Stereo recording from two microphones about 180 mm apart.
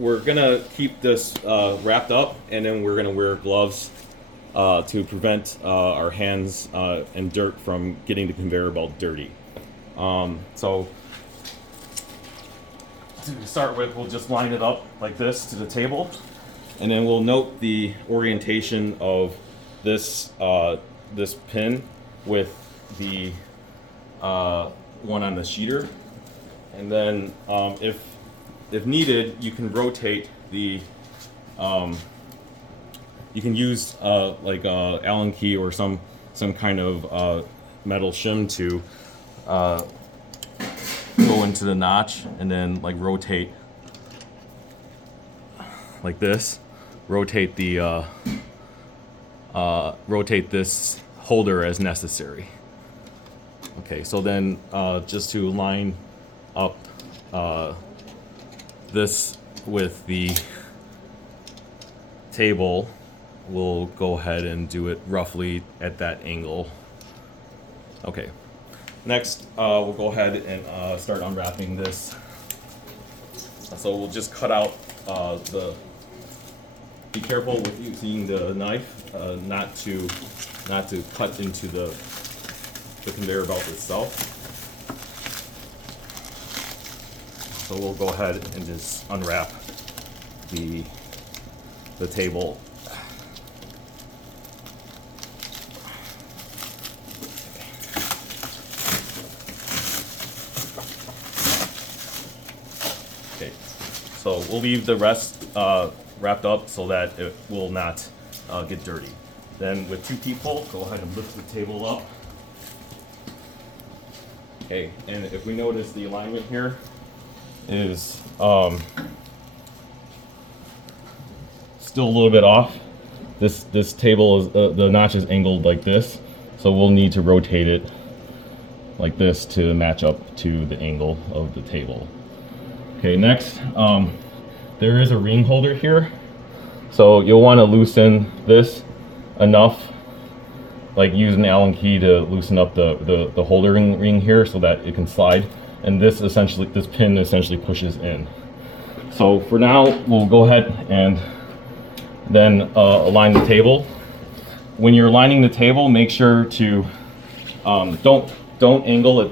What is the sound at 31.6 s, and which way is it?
Speech, 30° right (ahead or behind).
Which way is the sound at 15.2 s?
20° right (ahead or behind).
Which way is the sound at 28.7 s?
25° right (ahead or behind).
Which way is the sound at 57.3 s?
20° left (ahead or behind).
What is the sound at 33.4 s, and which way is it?
Speech, 50° right (ahead or behind).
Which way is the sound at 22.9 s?
15° right (ahead or behind).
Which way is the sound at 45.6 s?
10° left (ahead or behind).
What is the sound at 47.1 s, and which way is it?
Speech, 5° left (ahead or behind).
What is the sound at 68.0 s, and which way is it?
Speech, 5° left (ahead or behind).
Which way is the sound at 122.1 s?
45° right (ahead or behind).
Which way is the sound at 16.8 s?
35° right (ahead or behind).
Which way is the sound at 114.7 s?
35° right (ahead or behind).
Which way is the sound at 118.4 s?
40° right (ahead or behind).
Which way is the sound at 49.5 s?
5° left (ahead or behind).